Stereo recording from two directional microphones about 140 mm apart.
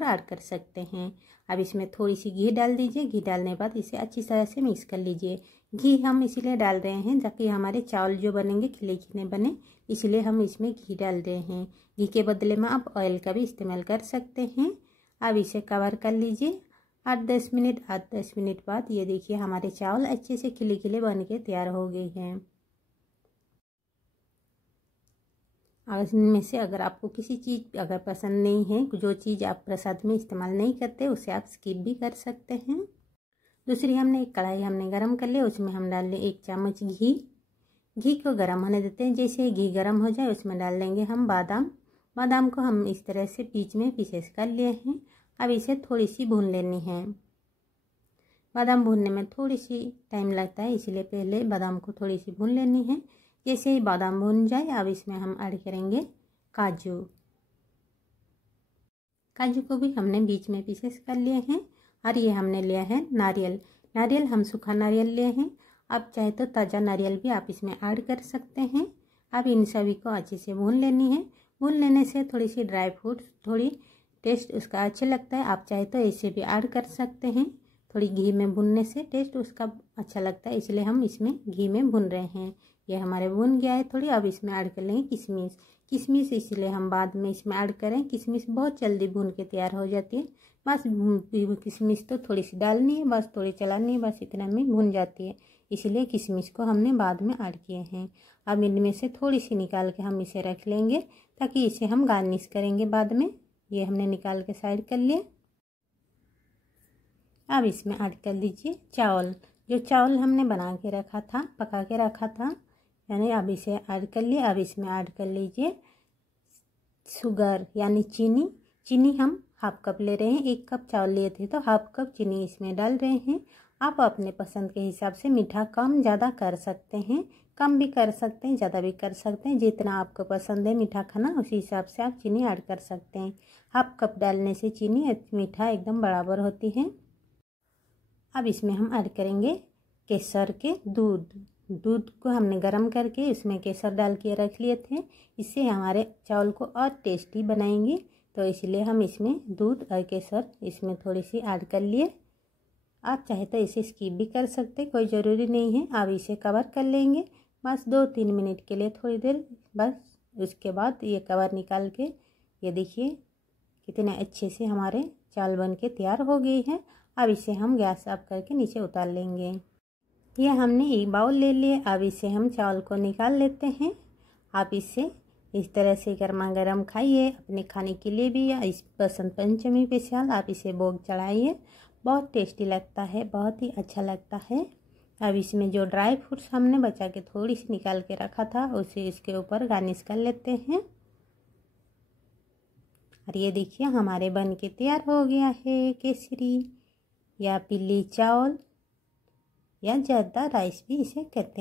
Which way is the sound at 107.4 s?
15° left (ahead or behind).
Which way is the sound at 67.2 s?
20° left (ahead or behind).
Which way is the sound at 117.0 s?
20° left (ahead or behind).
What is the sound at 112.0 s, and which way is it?
A woman's voice, 20° left (ahead or behind).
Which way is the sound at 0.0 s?
25° left (ahead or behind).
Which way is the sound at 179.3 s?
20° left (ahead or behind).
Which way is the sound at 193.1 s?
20° left (ahead or behind).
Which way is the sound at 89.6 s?
20° left (ahead or behind).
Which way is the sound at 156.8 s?
15° left (ahead or behind).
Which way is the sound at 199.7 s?
20° left (ahead or behind).